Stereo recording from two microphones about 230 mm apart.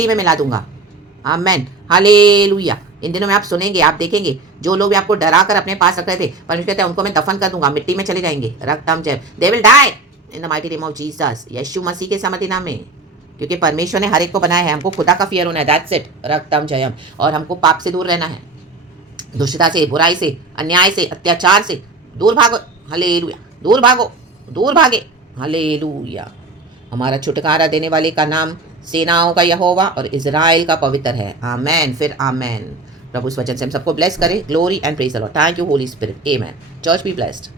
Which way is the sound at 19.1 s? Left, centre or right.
Centre.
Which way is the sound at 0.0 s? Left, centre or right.
Centre.